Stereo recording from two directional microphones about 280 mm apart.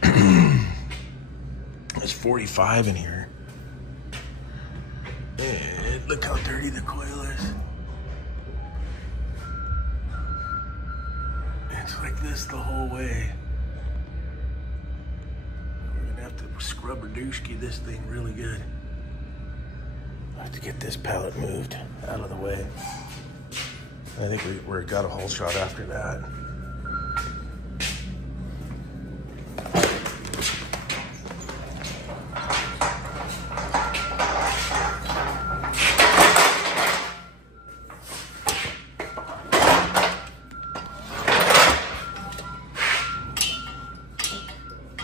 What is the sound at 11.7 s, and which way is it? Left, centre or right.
Speech, centre.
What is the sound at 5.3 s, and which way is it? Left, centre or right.
Speech, centre.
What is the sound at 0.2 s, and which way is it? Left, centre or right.
Throat clearing, left.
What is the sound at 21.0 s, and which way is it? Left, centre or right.
Speech, left.